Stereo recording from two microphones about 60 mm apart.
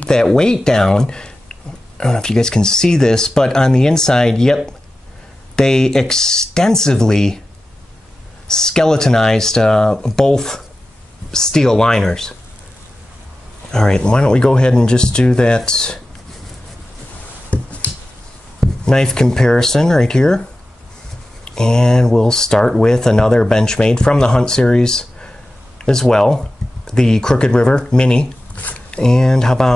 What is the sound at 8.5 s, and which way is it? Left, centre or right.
Speech, centre.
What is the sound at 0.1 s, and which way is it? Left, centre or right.
Speech, centre.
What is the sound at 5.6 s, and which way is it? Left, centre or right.
Speech, centre.